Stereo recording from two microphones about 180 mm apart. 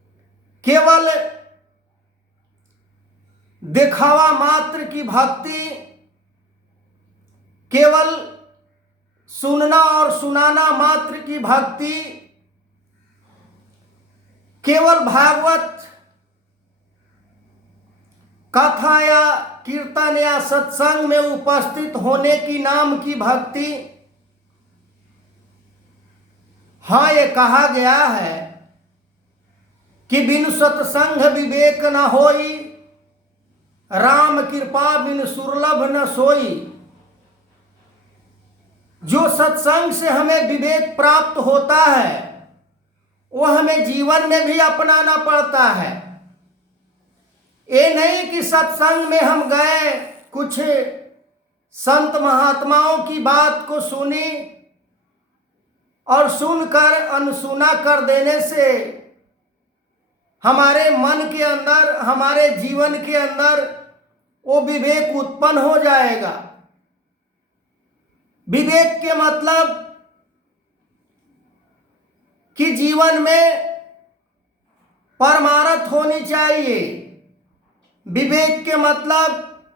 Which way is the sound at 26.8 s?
15° right (ahead or behind).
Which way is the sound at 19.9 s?
15° right (ahead or behind).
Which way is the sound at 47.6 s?
15° right (ahead or behind).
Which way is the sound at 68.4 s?
15° right (ahead or behind).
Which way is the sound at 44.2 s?
15° right (ahead or behind).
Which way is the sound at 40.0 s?
15° right (ahead or behind).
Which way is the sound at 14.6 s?
15° right (ahead or behind).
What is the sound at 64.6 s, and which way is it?
A man's voice, 15° right (ahead or behind).